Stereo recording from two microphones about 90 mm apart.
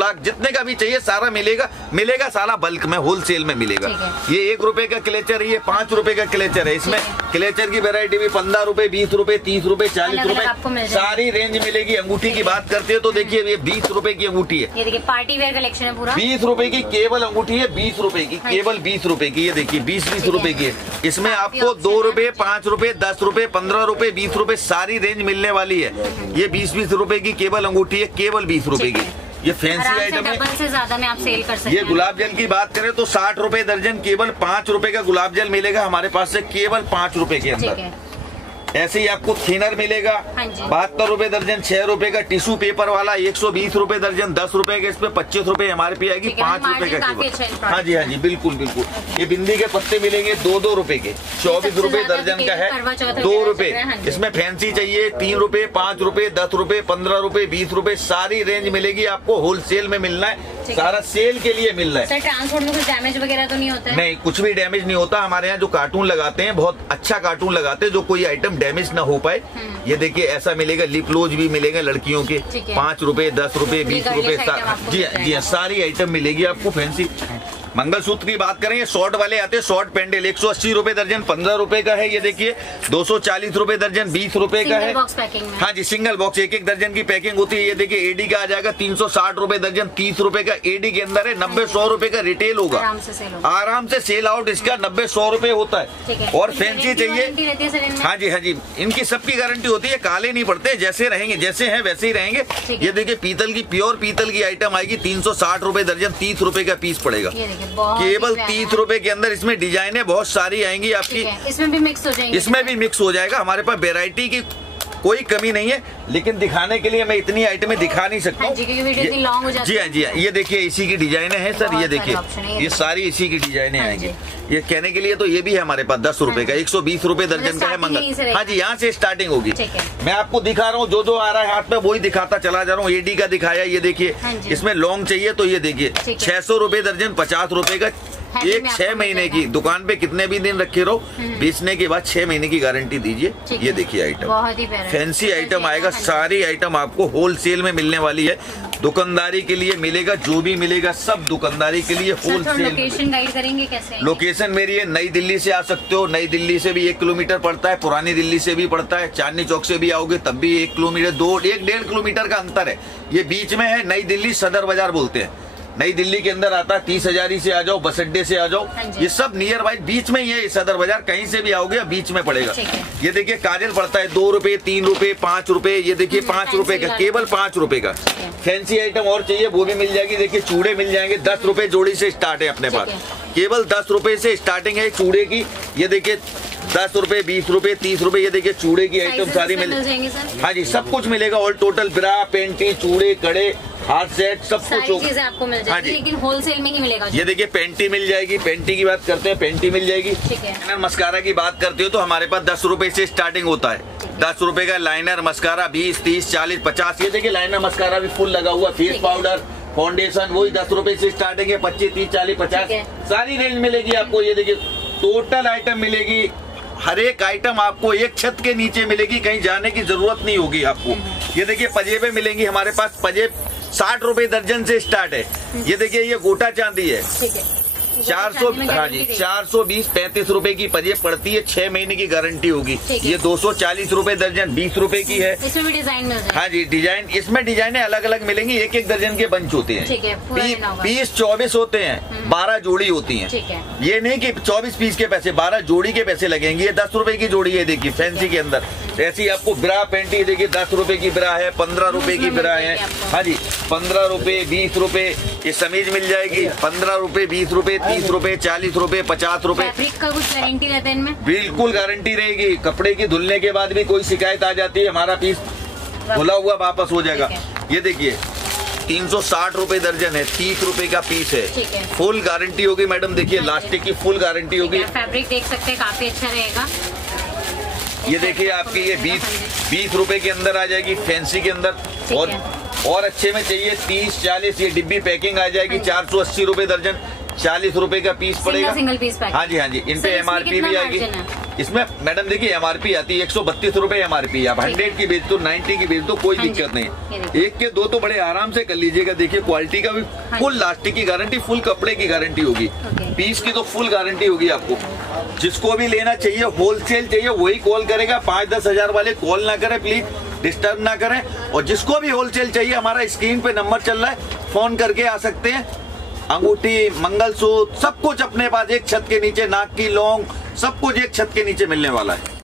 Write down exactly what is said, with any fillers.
लाख जितने का भी चाहिए सारा मिलेगा मिलेगा सारा बल्क में होलसेल में मिलेगा। ये एक रुपए का क्लेचर, ये पाँच रुपए का क्लेचर है। इसमें क्लेचर की वैरायटी भी पंद्रह रुपए, बीस रुपए, तीस रुपए, चालीस रुपए सारी रेंज मिलेगी। अंगूठी की बात करते हैं तो देखिए ये बीस रुपए की अंगूठी है, ये देखिए पार्टी वेयर कलेक्शन है पूरा। बीस रुपए की केवल अंगूठी है, बीस रुपए की, केवल बीस रुपए की। ये देखिए बीस बीस रुपए की है। इसमें आपको दो रुपए, पाँच रुपए, दस रुपए, पंद्रह रुपए, बीस रुपए सारी रेंज मिलने वाली है। ये बीस बीस रुपए की केवल अंगूठी है, केवल बीस रुपए की। ये फैंसी आइटम है, डबल से ज्यादा में आप सेल कर सकते हैं। ये गुलाब जल की बात करें तो साठ रुपए दर्जन, केवल पाँच रुपए का गुलाब जल मिलेगा हमारे पास से, केवल पाँच रुपए के अंदर। ऐसे ही आपको थिनर मिलेगा बहत्तर रुपए दर्जन, छह रुपए का टिश्यू पेपर वाला एक सौ बीस रुपए दर्जन, दस रुपए का, इस पे पच्चीस रुपए हमारे पे आएगी, पाँच रुपए का केवल। हाँ जी हाँ जी बिल्कुल बिल्कुल। ये बिंदी के पत्ते मिलेंगे दो दो रुपए के, चौबीस रुपए दर्जन का है, दो रुपए। इसमें फैंसी चाहिए तीन रुपए, पाँच रुपए, दस रुपए, पंद्रह रुपए, बीस रुपए सारी रेंज मिलेगी आपको। होलसेल में मिलना है, सारा सेल के लिए मिल रहा है। ट्रांसपोर्ट में कुछ डैमेज वगैरह तो नहीं होता है? नहीं, कुछ भी डैमेज नहीं होता। हमारे यहाँ जो कार्टून लगाते हैं बहुत अच्छा कार्टून लगाते हैं जो कोई आइटम डैमेज ना हो पाए। ये देखिए ऐसा मिलेगा, लिप ग्लोज भी मिलेगा लड़कियों के, पाँच रुपए, दस रुपए, बीस रुपए, जी जी सारी आइटम मिलेगी आपको फैंसी। मंगलसूत्र की बात करें, शॉर्ट वाले आते हैं, शॉर्ट पेंडल एक सौ अस्सी रुपए दर्जन, पंद्रह रुपए का है। ये देखिए दो सौ चालीस रुपए दर्जन, बीस रुपए का है। हाँ जी सिंगल बॉक्स, एक एक दर्जन की पैकिंग होती है। ये देखिए एडी का आ जाएगा तीन सौ साठ रुपए दर्जन, तीस रुपए का एडी के अंदर है। नब्बे सौ रुपए का रिटेल होगा, आराम से सेल आउट इसका नब्बे सौ रुपए होता है। और फैंसी चाहिए, हाँ जी हाँ जी इनकी सबकी गारंटी होती है, काले नहीं पड़ते, जैसे रहेंगे जैसे हैं वैसे ही रहेंगे। ये देखिए पीतल की, प्योर पीतल की आइटम आएगी, तीन सौ साठ रुपए दर्जन, तीस रुपए का पीस पड़ेगा, केवल तीस रुपए के अंदर। इसमें डिजाइनें बहुत सारी आएंगी आपकी, इसमें भी मिक्स हो जाएंगे, इसमें भी मिक्स हो जाएगा। हमारे पास वैरायटी की कोई कमी नहीं है, लेकिन दिखाने के लिए मैं इतनी आइटमें दिखा नहीं सकता हूँ। जी हाँ जी हाँ ये देखिए इसी की डिजाइनें हैं सर, ये देखिए ये सारी इसी की डिजाइनें आएंगी। ये कहने के लिए तो ये भी है हमारे पास दस रुपए का, एक सौ बीस रुपए दर्जन का है मंगल। हाँ जी यहाँ से स्टार्टिंग होगी। मैं आपको दिखा रहा हूँ, जो जो आ रहा है हाथ में वही दिखाता चला जा रहा हूँ। एडी का दिखाया, ये देखिए इसमें लॉन्ग चाहिए तो ये देखिए छह सौ रुपए दर्जन, पचास रुपए का। एक छह महीने की दुकान पे कितने भी दिन रखे रहो, बेचने के बाद छह महीने की गारंटी दीजिए। ये देखिए आइटम बहुत ही फैंसी आइटम आएगा, सारी आइटम आपको होलसेल में मिलने वाली है। दुकानदारी के लिए मिलेगा, जो भी मिलेगा सब दुकानदारी के लिए होलसेल। लोकेशन गाइड करेंगे कैसे? लोकेशन मेरी है, नई दिल्ली से आ सकते हो, नई दिल्ली से भी एक किलोमीटर पड़ता है, पुरानी दिल्ली से भी पड़ता है, चांदनी चौक से भी आओगे तब भी एक किलोमीटर, दो एक डेढ़ किलोमीटर का अंतर है। ये बीच में है, नई दिल्ली सदर बाजार बोलते हैं। नई दिल्ली के अंदर आता है, तीस हजारी से आ जाओ, बस अड्डे से आ जाओ, ये सब नियर बाई बीच में ही है सदर बाजार, कहीं से भी आओगे बीच में पड़ेगा। ये देखिए काजल पड़ता है दो रुपए, तीन रुपए, पाँच रुपए, ये देखिए पाँच रुपए का, केवल पाँच रुपए का। फैंसी आइटम और चाहिए वो भी मिल जाएगी। देखिए चूड़े मिल जाएंगे, दस रुपए जोड़ी से स्टार्ट है अपने पास, केवल दस रुपए से स्टार्टिंग है चूड़े की। ये देखिए दस रुपए, बीस रुपए, तीस रुपए, ये देखिए चूड़े की आइटम सारी मिल जाएंगे। हाँ जी, सब कुछ मिलेगा ऑल टोटल, ब्रा, पेंटी, चूड़े, कड़े, हाथ सेट, सब कुछ चीजें आपको मिल जाएगी, लेकिन होलसेल में ही मिलेगा। ये देखिए पेंटी मिल जाएगी, पेंटी की बात करते हैं, पेंटी मिल जाएगी। लाइनर मस्कारा की बात करते हो तो हमारे पास दस रुपए से स्टार्टिंग होता है, दस रुपए का लाइनर मस्कारा, बीस, तीस, चालीस, पचास। ये देखिए लाइनर मस्कारा भी फुल लगा हुआ, फेस पाउडर, फाउंडेशन, वही दस रुपए से स्टार्टिंग है, पच्चीस, तीस, चालीस, पचास, सारी रेंज मिलेगी आपको। ये देखिए टोटल आइटम मिलेगी, हर एक आइटम आपको एक छत के नीचे मिलेगी, कहीं जाने की जरूरत नहीं होगी आपको। ये देखिए पजेबे मिलेंगी हमारे पास, पजेब साठ रुपए दर्जन से स्टार्ट है। ये देखिए ये गोटा चांदी है, चार सौ हाँ जी चार सौ बीस पैंतीस रुपए की पजेब पड़ती है, छह महीने की गारंटी होगी। ये दो सौ चालीस रुपए दर्जन, बीस रुपए की है। इसमें भी डिजाइन मिल जाएगा। हाँ जी, डिजाइन इसमें डिजाइने अलग अलग मिलेंगी, एक एक दर्जन के बंच होते हैं, बीस चौबीस होते हैं, बारह जोड़ी होती है। ये नहीं की चौबीस पीस के पैसे, बारह जोड़ी के पैसे लगेंगे। ये दस रुपए की जोड़ी है, देखिए फैंसी के अंदर। ऐसी आपको ब्रा पेंटी देखिए दस रुपए की ब्रा है, पंद्रह रुपए की ब्रा है। हाँ जी, पंद्रह रुपए, बीस रुपए। ये समीज मिल जाएगी, पंद्रह रुपए, बीस रुपए, तीस रुपए, चालीस रुपए, पचास रुपए। फैब्रिक का कुछ गारंटी रहता है इनमें? बिल्कुल गारंटी रहेगी, कपड़े की धुलने के बाद भी कोई शिकायत आ जाती है, हमारा पीस धुला हुआ वापस हो जाएगा। ये देखिए तीन सौ साठ रुपए दर्जन है, तीस रुपए का पीस है, है। फुल गारंटी होगी मैडम। देखिए लास्टिक की फुल गारंटी होगी। फैब्रिक देख सकते हैं, काफी अच्छा रहेगा। ये देखिए आपकी ये बीस बीस रुपए के अंदर आ जाएगी फैंसी के अंदर, और और अच्छे में चाहिए तीस चालीस, ये डिब्बी पैकिंग आ जाएगी, चार सौ अस्सी रुपए दर्जन, चालीस रुपए का पीस पड़ेगा। Single piece pack. हाँ जी हाँ जी, इन पे एमआरपी भी आएगी। इसमें मैडम देखिए एमआरपी आती है एक सौ बत्तीस रुपए एमआरपी। आप हंड्रेड की बेच दो, नाइन्टी की बेच दो, कोई दिक्कत नहीं। एक के दो तो बड़े आराम से कर लीजिएगा। देखिए क्वालिटी का भी फुल लास्टिक की गारंटी, फुल कपड़े की गारंटी होगी, पीस की तो फुल गारंटी होगी आपको। जिसको भी लेना चाहिए, होलसेल चाहिए, वही कॉल करेगा। पाँच दस हजार वाले कॉल ना करें प्लीज, डिस्टर्ब ना करें। और जिसको भी होलसेल चाहिए, हमारा स्क्रीन पे नंबर चल रहा है, फोन करके आ सकते हैं। अंगूठी, मंगलसूत्र, सब कुछ अपने पास एक छत के नीचे, नाक की लौंग, सब कुछ एक छत के नीचे मिलने वाला है।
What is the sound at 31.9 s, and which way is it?
Speech, 15° right (ahead or behind).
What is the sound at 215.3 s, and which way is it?
Speech, centre (ahead or behind).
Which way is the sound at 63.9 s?
10° right (ahead or behind).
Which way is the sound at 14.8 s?
20° left (ahead or behind).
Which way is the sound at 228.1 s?
15° right (ahead or behind).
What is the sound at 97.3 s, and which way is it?
A woman's voice, 30° left (ahead or behind).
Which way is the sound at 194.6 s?
40° left (ahead or behind).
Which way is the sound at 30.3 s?
15° left (ahead or behind).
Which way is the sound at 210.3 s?
40° right (ahead or behind).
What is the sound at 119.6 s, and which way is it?
A man's voice, 5° right (ahead or behind).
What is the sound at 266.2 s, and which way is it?
A man's voice, 10° right (ahead or behind).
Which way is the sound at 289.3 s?
10° right (ahead or behind).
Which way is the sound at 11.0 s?
10° right (ahead or behind).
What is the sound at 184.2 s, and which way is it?
A man's voice, centre (ahead or behind).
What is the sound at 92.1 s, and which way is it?
Speech, 15° right (ahead or behind).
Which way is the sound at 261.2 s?
5° right (ahead or behind).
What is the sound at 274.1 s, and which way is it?
A man's voice, 15° right (ahead or behind).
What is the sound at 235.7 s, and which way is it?
Speech, 45° left (ahead or behind).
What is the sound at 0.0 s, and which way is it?
A man's voice, 10° right (ahead or behind).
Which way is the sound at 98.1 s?
5° right (ahead or behind).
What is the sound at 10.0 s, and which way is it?
A woman's voice, 20° left (ahead or behind).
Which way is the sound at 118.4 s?
35° left (ahead or behind).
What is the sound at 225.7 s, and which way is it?
A man's voice, 10° right (ahead or behind).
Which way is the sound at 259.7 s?
30° left (ahead or behind).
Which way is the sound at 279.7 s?
5° right (ahead or behind).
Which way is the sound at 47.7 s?
5° right (ahead or behind).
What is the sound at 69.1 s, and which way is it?
Speech, 15° right (ahead or behind).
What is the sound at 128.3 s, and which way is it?
A man's voice, 5° right (ahead or behind).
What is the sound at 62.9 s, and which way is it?
Speech, 35° left (ahead or behind).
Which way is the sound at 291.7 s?
10° right (ahead or behind).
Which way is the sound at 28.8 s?
15° left (ahead or behind).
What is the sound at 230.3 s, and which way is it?
Speech, 15° right (ahead or behind).